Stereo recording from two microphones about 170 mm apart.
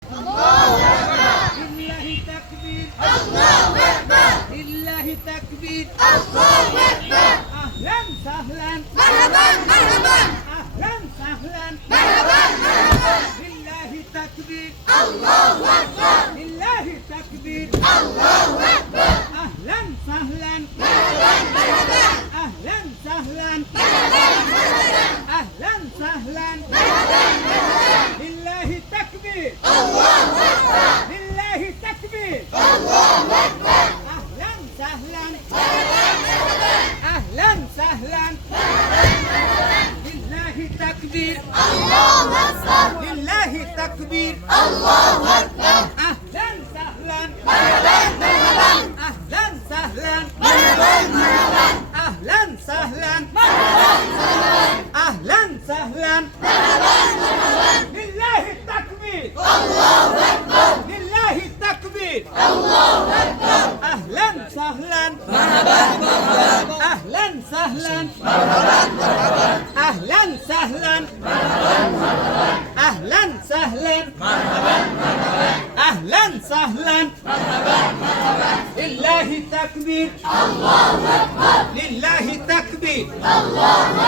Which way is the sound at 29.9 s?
70° left (ahead or behind).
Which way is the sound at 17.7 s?
65° left (ahead or behind).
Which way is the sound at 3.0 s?
80° left.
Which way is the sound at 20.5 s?
65° left (ahead or behind).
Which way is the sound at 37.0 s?
65° left (ahead or behind).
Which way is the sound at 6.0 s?
65° left (ahead or behind).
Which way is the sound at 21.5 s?
60° left (ahead or behind).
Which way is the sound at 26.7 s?
70° left (ahead or behind).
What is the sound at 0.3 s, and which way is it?
Crowd, 85° left.